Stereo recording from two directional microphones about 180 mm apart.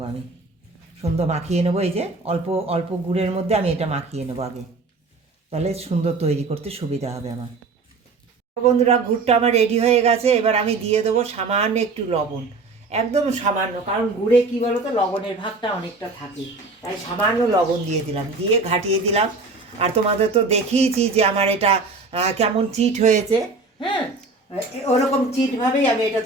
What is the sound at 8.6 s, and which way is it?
Speech, 35° right (ahead or behind).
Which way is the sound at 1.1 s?
35° right (ahead or behind).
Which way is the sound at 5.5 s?
35° right (ahead or behind).